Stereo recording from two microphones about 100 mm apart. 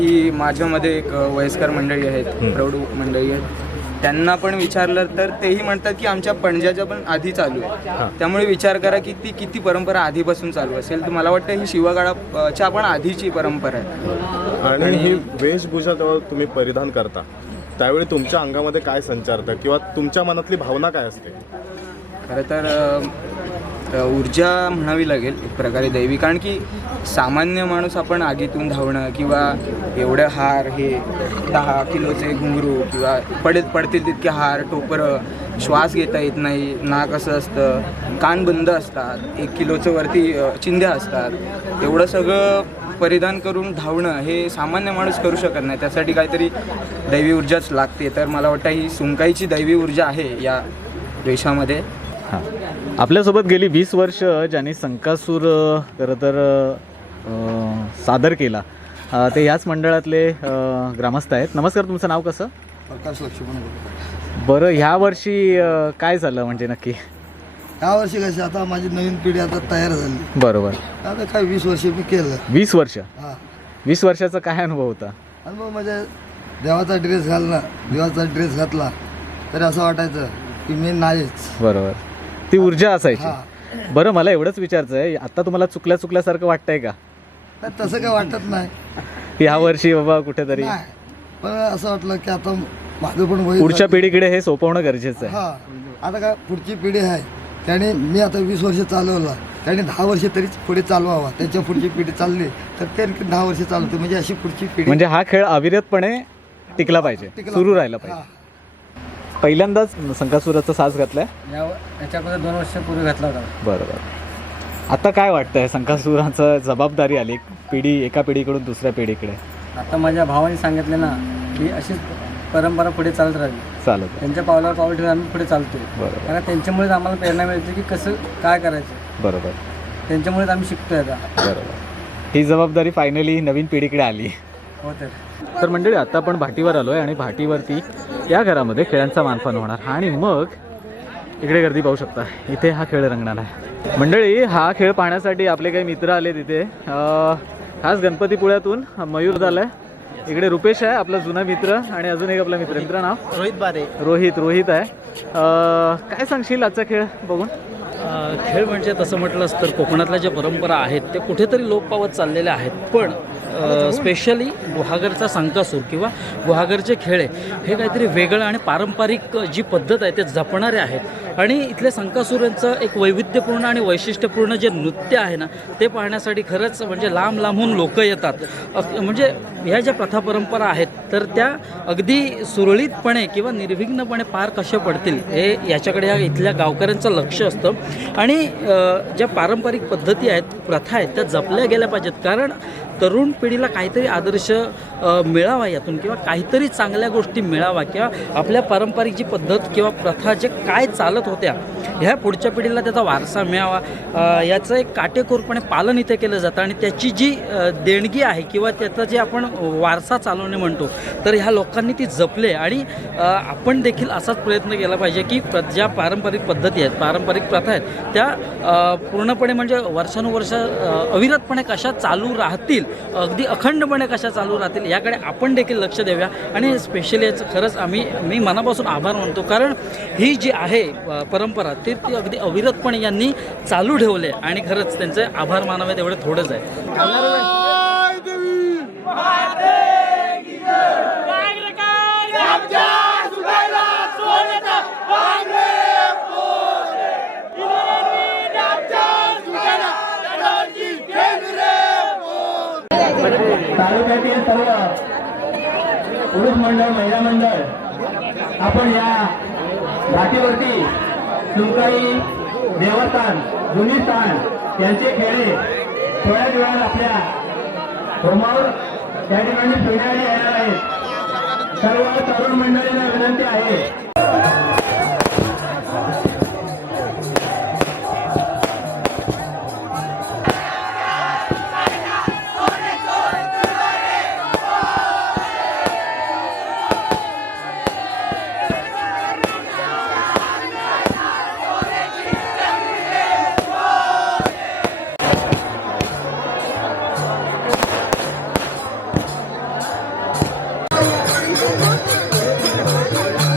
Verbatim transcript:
की माझ्यामध्ये एक वयस्कर मंडळी आहेत, प्रौढ मंडळी आहेत, त्यांना पण विचारलं तर तेही म्हणतात की आमच्या पणज्याच्या पण आधी चालू आहे. त्यामुळे विचार करा की ती किती परंपरा आधीपासून चालू असेल. तर मला वाटतं ही शिवकाळाच्या पण आधीची परंपरा आहे. आणि ही वेशभूषा जेव्हा तुम्ही परिधान करता त्यावेळी तुमच्या अंगामध्ये काय संचारतं किंवा तुमच्या मनातली भावना काय असते? खरं तर ऊर्जा म्हणावी लागेल एक प्रकारे दैवी, कारण की सामान्य माणूस आपण आगीतून धावणं किंवा एवढं हार, हे दहा किलोचे घुंगरू किंवा पडत पडतील तितके हार, टोपरं, श्वास घेता येत नाही, नाक असं असतं, कान बंद असतात, एक किलोचं वरती चिंध्या असतात, एवढं सगळं परिधान करून धावणं हे सामान्य माणूस करू शकत नाही. त्यासाठी काहीतरी दैवी ऊर्जाच लागते. तर मला वाटतं ही सुंकाईची दैवी ऊर्जा आहे या वेशामध्ये. हां, आपल्यासोबत गेली वीस वर्ष ज्यांनी संकासूर खरं तर सादर केला ते याच मंडळातले ग्रामस्थ आहेत. नमस्कार, तुमचं नाव कसं? प्रकाश लक्ष्मण. बरं, ह्या वर्षी काय झालं म्हणजे नक्की? ह्या वर्षी कसं आता माझी नवीन पिढी आता तयार झाली. बरोबर. आता काय वीस वर्ष मी केलं. वीस वर्ष? हां. वीस वर्षाचा काय अनुभव होता? अनुभव म्हणजे देवाचा ड्रेस घालला, देवाचा ड्रेस घातला तर असं वाटायचं की मी नाहीच. बरोबर, ती ऊर्जा असायची. बरं, मला एवढंच विचारायचं आहे, आता तुम्हाला चुकल्या चुकल्यासारखं वाटतंय का? तसं काय वाटत नाही. ह्या वर्षी बाबा कुठेतरी पण असं वाटलं की आता माझं पण पुढच्या पिढीकडे हे सोपवणं गरजेचं आहे. हां, आता काय पुढची पिढी आहे त्याने, मी आता वीस वर्ष चालवला, त्याने दहा वर्ष तरी पुढे चालवावा, त्याच्या पुढची पिढी चालली तर ते दहा वर्ष चालवते, म्हणजे अशी पुढची पिढी. म्हणजे हा खेळ अविरतपणे टिकला पाहिजे, सुरू राहिला पाहिजे. पहिल्यांदाच संकासुराचा साज घातलाय? याच्यामध्ये दोन वर्षापूर्वी घातला होता. बरोबर. आता काय वाटतंय, संकासुराचं जबाबदारी आली पिढी एका पिढीकडून दुसऱ्या पिढीकडे? आता माझ्या भावाने सांगितले ना की अशीच परंपरा पुढे चालत राहिली, चालत त्यांच्या पावलावर पाऊल ठेवून आम्ही पुढे चालतोय. बरोबर. कारण त्यांच्यामुळेच आम्हाला प्रेरणा मिळते की कसं काय करायचं. बरोबर. त्यांच्यामुळेच आम्ही शिकतोय आता. बरोबर. ही जबाबदारी फायनली नवीन पिढीकडे आली. हो. तर मंडळी, आता आपण भाटीवर आलो आहे आणि भाटीवरती या घरामध्ये खेळांचा मानपान होणार आणि मग इकडे गर्दी पाहू शकता, इथे हा खेळ रंगणार आहे. मंडळी, हा खेळ पाहण्यासाठी आपले काही मित्र आले तिथे, खास गणपतीपुळ्यातून मयूर आलाय, इकडे रुपेश आहे आपला जुना मित्र आणि अजून एक आपला मित्र. मित्र नाव रोहित बारे. रोहित रोहित आहे. काय सांगशील आजचा खेळ बघून? खेळ म्हणजे तसं म्हटलंच तर कोकणातल्या ज्या परंपरा आहेत ते कुठेतरी लोप पावत चाललेल्या आहेत, पण स्पेशली गुहागरचा संकासूर किंवा गुहागरचे खेळ हे काहीतरी वेगळं आणि पारंपरिक जी पद्धत आहे ते जपणारे आहेत. आणि इथल्या संकासूरांचं एक वैविध्यपूर्ण आणि वैशिष्ट्यपूर्ण जे नृत्य आहे ना ते पाहण्यासाठी खरंच म्हणजे लांब लांबून लोक येतात. म्हणजे ह्या ज्या प्रथा परंपरा आहेत तर त्या अगदी सुरळीतपणे किंवा निर्विघ्नपणे पार कशा पडतील हे याच्याकडे ह्या इथल्या गावकऱ्यांचं लक्ष असतं. आणि ज्या पारंपरिक पद्धती आहेत प्रथा आहेत त्या जपल्या गेल्या पाहिजेत, कारण तरुण पिढीला काहीतरी आदर्श मिळावा यातून किंवा काहीतरी चांगल्या गोष्टी मिळावा किंवा आपल्या पारंपरिक जी पद्धत किंवा प्रथा जे काय चालत होत्या ह्या पुढच्या पिढीला त्याचा वारसा मिळावा याचं एक काटेकोरपणे पालन इथे केलं जातं. आणि त्याची जी देणगी आहे किंवा त्याचा जे आपण वारसा चालवणे म्हणतो तर ह्या लोकांनी ती जपले. आणि आपण देखील असाच प्रयत्न केला पाहिजे की ज्या पारंपरिक पद्धती आहेत पारंपरिक प्रथा आहेत त्या पूर्णपणे म्हणजे वर्षानुवर्ष अविरतपणे कशा चालू राहतील, अगदी अखंडपणे कशा चालू राहतील याकडे आपण देखील लक्ष देऊया. आणि स्पेशली याचं खरंच आम्ही मी मनापासून आभार मानतो, कारण ही जी आहे परंपरा ती ती अगदी अविरतपणे यांनी चालू ठेवले आणि खरंच त्यांचे आभार मानावे तेवढे थोडंच आहे. तालुक्यातील सर्व पुरुष मंडळ महिला मंडळ आपण या घाटीवरती सुंकाई देवस्थान जुनी स्थान यांचे खेळ थोड्याच वेळात आपल्या होमावर त्या ठिकाणी फिरणारे येणार आहेत. सर्व तरुण मंडळींना विनंती आहे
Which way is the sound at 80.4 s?
20° right (ahead or behind).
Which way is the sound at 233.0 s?
Centre (ahead or behind).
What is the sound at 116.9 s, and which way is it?
Speech, 15° left (ahead or behind).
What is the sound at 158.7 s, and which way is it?
Speech, 15° right (ahead or behind).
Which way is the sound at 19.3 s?
35° left (ahead or behind).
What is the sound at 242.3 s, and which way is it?
Choir, 15° left (ahead or behind).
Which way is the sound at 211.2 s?
Centre (ahead or behind).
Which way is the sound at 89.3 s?
15° left (ahead or behind).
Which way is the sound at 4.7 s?
15° left (ahead or behind).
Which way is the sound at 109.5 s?
15° left (ahead or behind).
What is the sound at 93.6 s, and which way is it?
A man's voice, 15° left (ahead or behind).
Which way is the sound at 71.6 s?
35° right (ahead or behind).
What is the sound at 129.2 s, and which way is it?
Speech, 15° left (ahead or behind).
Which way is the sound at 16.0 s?
35° left (ahead or behind).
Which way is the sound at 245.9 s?
15° right (ahead or behind).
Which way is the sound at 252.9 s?
15° right (ahead or behind).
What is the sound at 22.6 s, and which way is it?
Speech, 20° left (ahead or behind).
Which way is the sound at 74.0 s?
Centre (ahead or behind).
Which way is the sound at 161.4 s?
Centre (ahead or behind).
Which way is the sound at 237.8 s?
15° right (ahead or behind).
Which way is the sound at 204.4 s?
5° left (ahead or behind).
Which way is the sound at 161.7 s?
15° left (ahead or behind).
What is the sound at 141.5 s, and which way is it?
Speech, 15° left (ahead or behind).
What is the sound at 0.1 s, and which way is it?
Speech, 15° right (ahead or behind).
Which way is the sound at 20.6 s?
25° left (ahead or behind).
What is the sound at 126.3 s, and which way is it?
Speech, 10° left (ahead or behind).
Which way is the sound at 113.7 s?
15° left (ahead or behind).